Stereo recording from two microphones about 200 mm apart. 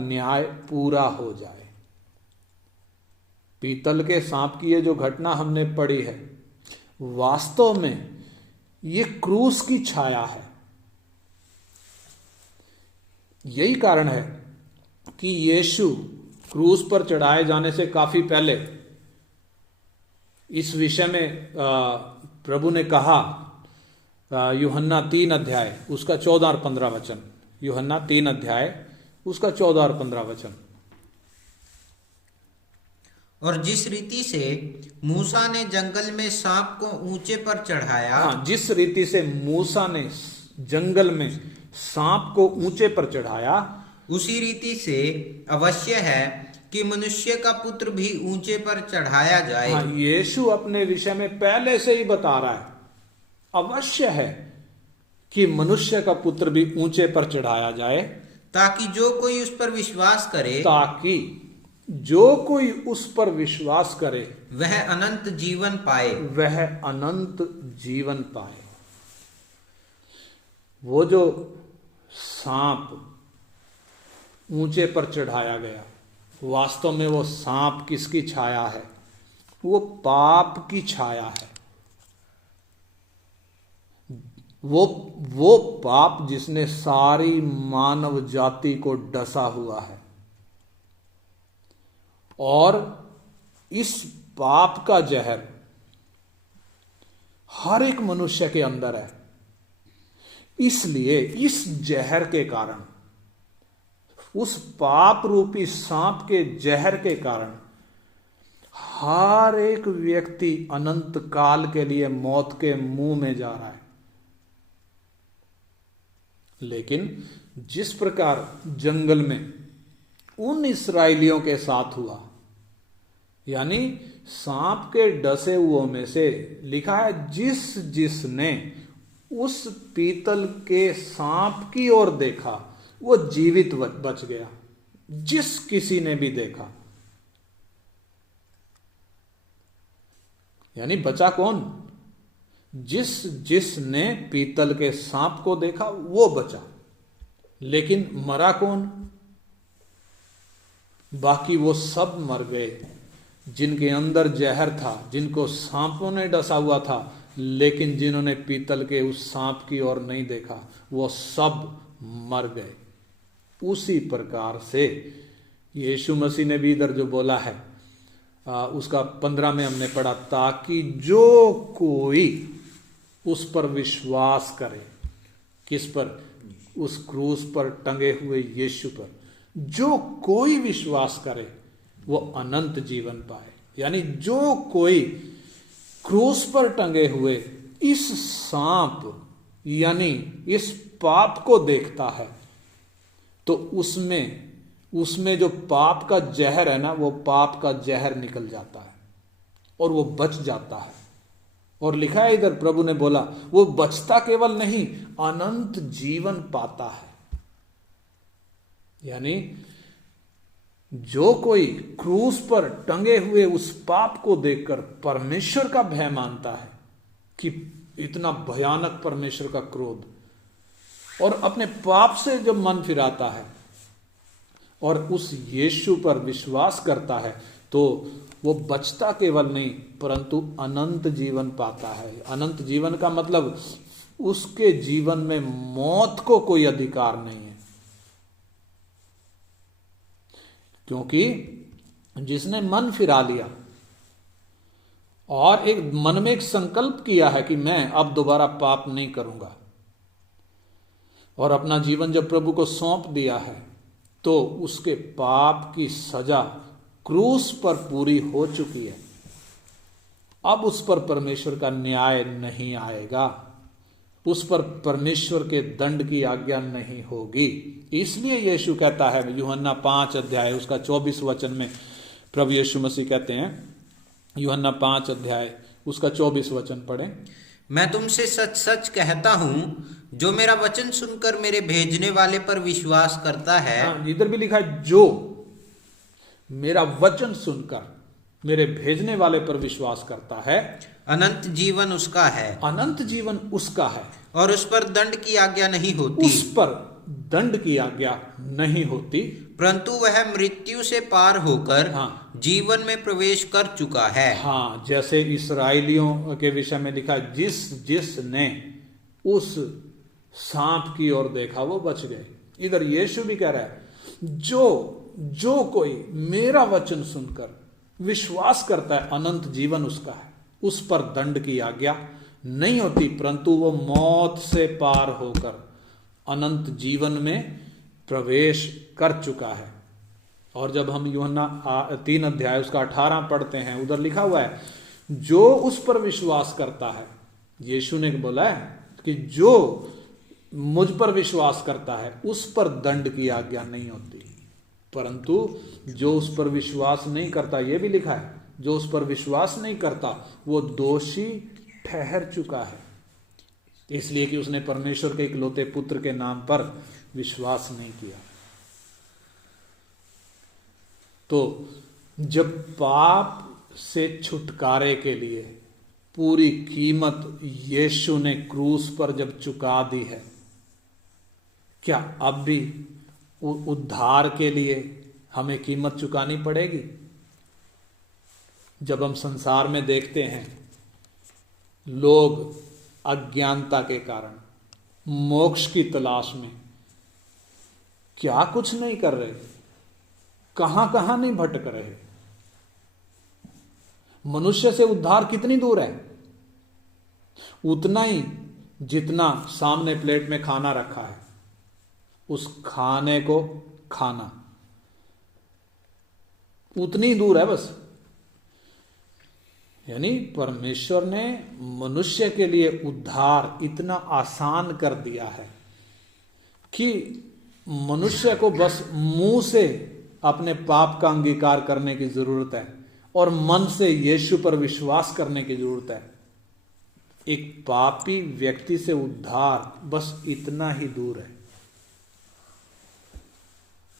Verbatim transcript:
न्याय पूरा हो जाए। पीतल के सांप की ये जो घटना हमने पढ़ी है, वास्तव में ये क्रूस की छाया है। यही कारण है कि यीशु क्रूस पर चढ़ाए जाने से काफी पहले इस विषय में प्रभु ने कहा, यूहन्ना तीन अध्याय उसका चौदह और पंद्रह वचन, यूहन्ना तीन अध्याय उसका चौदह और पंद्रह वचन। और जिस रीति से मूसा ने जंगल में सांप को ऊंचे पर चढ़ाया, हाँ, जिस रीति से मूसा ने जंगल में सांप को ऊंचे पर चढ़ाया, उसी रीति से अवश्य है कि मनुष्य का पुत्र भी ऊंचे पर चढ़ाया जाए। हाँ, यीशु अपने विषय में पहले से ही बता रहा है, अवश्य है कि मनुष्य का पुत्र भी ऊंचे पर चढ़ाया जाए, ताकि जो कोई उस पर विश्वास करे ताकि जो कोई उस पर विश्वास करे वह अनंत जीवन पाए वह अनंत जीवन पाए। वो जो सांप ऊंचे पर चढ़ाया गया, वास्तव में वो सांप किसकी छाया है? वो पाप की छाया है। वो वो पाप जिसने सारी मानव जाति को डसा हुआ है, और इस पाप का जहर हर एक मनुष्य के अंदर है। इसलिए इस जहर के कारण, उस पाप रूपी सांप के जहर के कारण हर एक व्यक्ति अनंत काल के लिए मौत के मुंह में जा रहा है। लेकिन जिस प्रकार जंगल में उन इस्राएलियों के साथ हुआ, यानी सांप के डसे हुओं में से लिखा है, जिस जिसने उस पीतल के सांप की ओर देखा वो जीवित बच गया। जिस किसी ने भी देखा, यानी बचा कौन? जिस जिसने पीतल के सांप को देखा वो बचा। लेकिन मरा कौन? बाकी वो सब मर गए जिनके अंदर जहर था, जिनको सांपों ने डसा हुआ था, लेकिन जिन्होंने पीतल के उस सांप की ओर नहीं देखा, वो सब मर गए। उसी प्रकार से यीशु मसीह ने भी इधर जो बोला है, आ, उसका पंद्रह में हमने पढ़ा, ताकि जो कोई उस पर विश्वास करे। किस पर? उस क्रूस पर टंगे हुए यीशु पर। जो कोई विश्वास करे वो अनंत जीवन पाए। यानी जो कोई क्रूस पर टंगे हुए इस सांप यानी इस पाप को देखता है, तो उसमें उसमें जो पाप का जहर है ना, वो पाप का जहर निकल जाता है और वो बच जाता है। और लिखा है इधर, प्रभु ने बोला, वो बचता केवल नहीं, अनंत जीवन पाता है। यानी जो कोई क्रूस पर टंगे हुए उस पाप को देखकर परमेश्वर का भय मानता है कि इतना भयानक परमेश्वर का क्रोध, और अपने पाप से जब मन फिराता है और उस यीशु पर विश्वास करता है तो वो बचता केवल नहीं परंतु अनंत जीवन पाता है। अनंत जीवन का मतलब उसके जीवन में मौत को कोई अधिकार नहीं है, क्योंकि जिसने मन फिरा लिया और एक मन में एक संकल्प किया है कि मैं अब दोबारा पाप नहीं करूंगा और अपना जीवन जब प्रभु को सौंप दिया है तो उसके पाप की सजा क्रूस पर पूरी हो चुकी है। अब उस पर परमेश्वर का न्याय नहीं आएगा, उस पर परमेश्वर के दंड की आज्ञा नहीं होगी। इसलिए यीशु कहता है यूहन्ना पांच अध्याय उसका चौबीस वचन में प्रभु यीशु मसीह कहते हैं, यूहन्ना पांच अध्याय उसका चौबीस वचन पढ़ें। मैं तुमसे सच सच कहता हूं, जो मेरा वचन सुनकर मेरे भेजने वाले पर विश्वास करता है। हाँ, इधर भी लिखा है जो मेरा वचन सुनकर मेरे भेजने वाले पर विश्वास करता है, अनंत जीवन उसका है। अनंत जीवन उसका है और उस पर दंड की आज्ञा नहीं होती। उस पर दंड की आज्ञा नहीं होती, परंतु वह मृत्यु से पार होकर हाँ, जीवन में प्रवेश कर चुका है। हाँ, जैसे इस्राएलियों के विषय में लिखा, जिस जिसने उस सांप की ओर देखा वो बच गए। इधर यीशु भी कह रहा है, जो जो कोई मेरा वचन सुनकर विश्वास करता है अनंत जीवन उसका है, उस पर दंड की आज्ञा नहीं होती, परंतु वो मौत से पार होकर अनंत जीवन में प्रवेश कर चुका है। और जब हम यूहन्ना तीन अध्याय उसका अठारह पढ़ते हैं, उधर लिखा हुआ है जो उस पर विश्वास करता है। यीशु ने बोला है कि जो मुझ पर विश्वास करता है उस पर दंड की आज्ञा नहीं होती, परंतु जो उस पर विश्वास नहीं करता, यह भी लिखा है, जो उस पर विश्वास नहीं करता वो दोषी ठहर चुका है, इसलिए कि उसने परमेश्वर के इकलौते पुत्र के नाम पर विश्वास नहीं किया। तो जब पाप से छुटकारे के लिए पूरी कीमत यीशु ने क्रूस पर जब चुका दी है, क्या अब भी उद्धार के लिए हमें कीमत चुकानी पड़ेगी? जब हम संसार में देखते हैं लोग अज्ञानता के कारण मोक्ष की तलाश में क्या कुछ नहीं कर रहे, कहां कहां नहीं भटक रहे। मनुष्य से उद्धार कितनी दूर है? उतना ही जितना सामने प्लेट में खाना रखा है उस खाने को खाना, उतनी दूर है बस। यानी परमेश्वर ने मनुष्य के लिए उद्धार इतना आसान कर दिया है कि मनुष्य को बस मुंह से अपने पाप का अंगीकार करने की जरूरत है और मन से यीशु पर विश्वास करने की जरूरत है। एक पापी व्यक्ति से उद्धार बस इतना ही दूर है।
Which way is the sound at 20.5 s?
25° right (ahead or behind).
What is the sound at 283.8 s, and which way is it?
A man's voice, 20° right (ahead or behind).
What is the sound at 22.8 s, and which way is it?
A man's voice, 20° right (ahead or behind).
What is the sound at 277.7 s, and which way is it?
A man's voice, 65° left (ahead or behind).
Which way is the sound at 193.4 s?
20° right (ahead or behind).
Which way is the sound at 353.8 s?
25° right (ahead or behind).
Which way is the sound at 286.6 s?
20° right (ahead or behind).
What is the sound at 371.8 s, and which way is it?
A man's voice, 25° right (ahead or behind).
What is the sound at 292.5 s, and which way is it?
A man's voice, 20° right (ahead or behind).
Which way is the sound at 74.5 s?
20° right (ahead or behind).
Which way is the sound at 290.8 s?
65° left (ahead or behind).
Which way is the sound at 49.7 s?
20° right (ahead or behind).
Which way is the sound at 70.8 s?
20° right (ahead or behind).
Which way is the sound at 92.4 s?
25° right (ahead or behind).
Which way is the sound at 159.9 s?
20° right (ahead or behind).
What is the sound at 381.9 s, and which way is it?
A man's voice, 25° right (ahead or behind).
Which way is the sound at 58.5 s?
65° left (ahead or behind).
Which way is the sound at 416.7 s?
25° right (ahead or behind).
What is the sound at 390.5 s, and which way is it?
Speech, 20° right (ahead or behind).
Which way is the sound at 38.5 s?
20° right (ahead or behind).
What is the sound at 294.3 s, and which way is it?
A man's voice, 65° left (ahead or behind).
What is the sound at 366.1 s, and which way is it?
A man's voice, 20° right (ahead or behind).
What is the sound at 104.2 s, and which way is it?
Speech, 15° right (ahead or behind).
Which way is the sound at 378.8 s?
20° right (ahead or behind).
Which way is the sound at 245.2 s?
25° right (ahead or behind).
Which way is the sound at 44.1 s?
65° left (ahead or behind).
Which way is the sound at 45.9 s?
65° left (ahead or behind).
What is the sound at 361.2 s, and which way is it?
A man's voice, 25° right (ahead or behind).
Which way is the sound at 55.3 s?
20° right (ahead or behind).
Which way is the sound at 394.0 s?
25° right (ahead or behind).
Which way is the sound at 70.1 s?
25° right (ahead or behind).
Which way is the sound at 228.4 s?
20° right (ahead or behind).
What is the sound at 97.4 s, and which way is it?
Speech, 20° right (ahead or behind).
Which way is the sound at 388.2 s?
25° right (ahead or behind).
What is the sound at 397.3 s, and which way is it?
Speech, 25° right (ahead or behind).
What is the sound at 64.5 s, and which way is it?
Speech, 65° left (ahead or behind).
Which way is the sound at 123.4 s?
20° right (ahead or behind).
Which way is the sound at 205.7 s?
20° right (ahead or behind).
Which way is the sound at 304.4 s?
25° right (ahead or behind).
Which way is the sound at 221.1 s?
20° right (ahead or behind).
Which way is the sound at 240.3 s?
20° right (ahead or behind).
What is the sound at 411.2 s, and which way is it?
A man's voice, 20° right (ahead or behind).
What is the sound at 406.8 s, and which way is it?
Speech, 20° right (ahead or behind).